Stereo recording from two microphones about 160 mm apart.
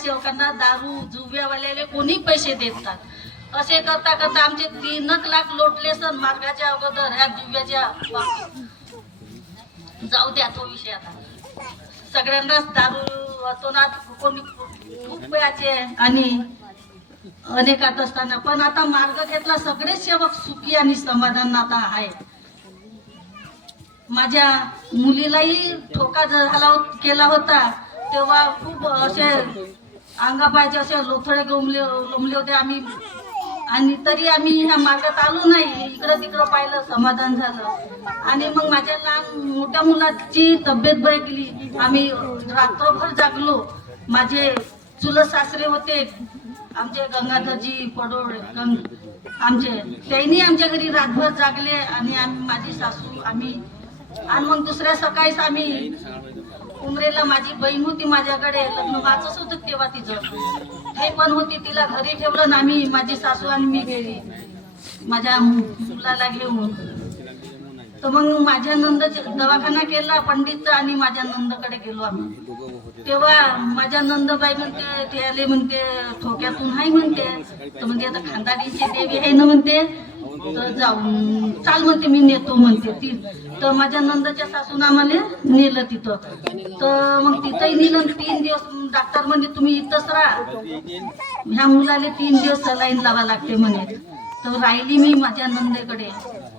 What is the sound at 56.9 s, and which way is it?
Speech, 15° left (ahead or behind).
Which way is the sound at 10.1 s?
5° left (ahead or behind).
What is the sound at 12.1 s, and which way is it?
Speech, 10° left (ahead or behind).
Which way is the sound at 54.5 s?
15° left (ahead or behind).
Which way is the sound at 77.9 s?
10° left (ahead or behind).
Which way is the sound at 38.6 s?
15° left (ahead or behind).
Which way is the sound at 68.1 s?
15° left (ahead or behind).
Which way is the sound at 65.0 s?
15° left (ahead or behind).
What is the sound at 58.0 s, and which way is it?
A man's voice, 15° left (ahead or behind).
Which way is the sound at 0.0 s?
10° left (ahead or behind).